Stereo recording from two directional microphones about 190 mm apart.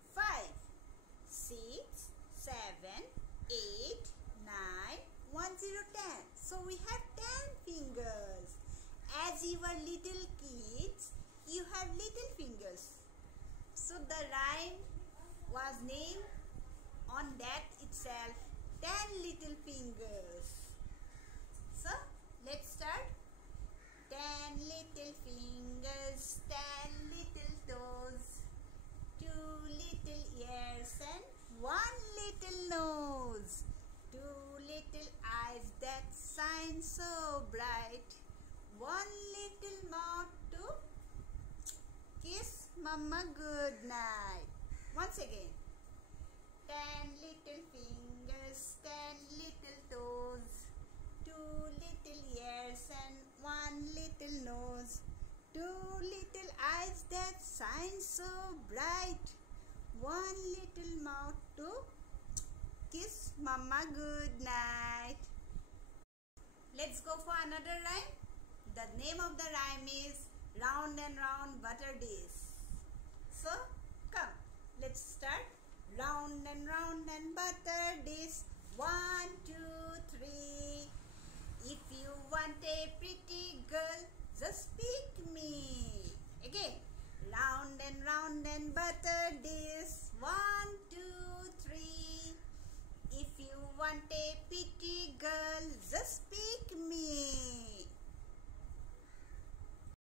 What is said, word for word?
five, six, seven, eight, nine, one, zero, ten. So we have ten fingers. As you are little kids, you have little fingers. So the rhyme was named on that itself, ten little fingers. So let's start. Ten little fingers, ten little toes, two little ears and one little nose, two little eyes that shine so bright, one little mouth to kiss mama good night. Once again. Ten little fingers, ten little toes, two little ears and one little nose, two little eyes that shine so bright, one little mouth to kiss mama good night. Let's go for another rhyme. The name of the rhyme is Round and Round Butter Dish. So come, let's start. Round and round and butter dish, one, two, three. If you want a pretty girl, just pick me. Again. Round and round and butter dish, one, two, three. If you want a pretty girl, just pick me.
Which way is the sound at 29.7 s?
5° right (ahead or behind).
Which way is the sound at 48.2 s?
25° right (ahead or behind).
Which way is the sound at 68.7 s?
10° right (ahead or behind).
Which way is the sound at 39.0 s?
10° right (ahead or behind).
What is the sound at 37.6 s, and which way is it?
Music, 15° right (ahead or behind).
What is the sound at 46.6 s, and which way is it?
Child singing, 5° right (ahead or behind).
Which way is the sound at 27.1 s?
15° left (ahead or behind).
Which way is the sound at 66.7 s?
10° right (ahead or behind).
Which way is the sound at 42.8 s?
10° right (ahead or behind).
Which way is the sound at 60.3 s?
15° right (ahead or behind).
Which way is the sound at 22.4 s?
5° right (ahead or behind).